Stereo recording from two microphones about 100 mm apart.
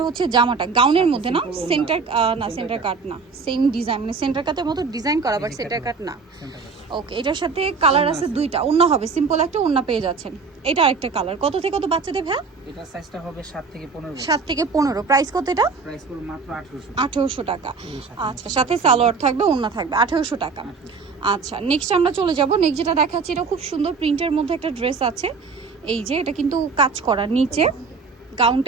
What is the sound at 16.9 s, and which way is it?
A woman's voice, 50° right (ahead or behind).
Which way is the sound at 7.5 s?
80° right.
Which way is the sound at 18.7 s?
75° right (ahead or behind).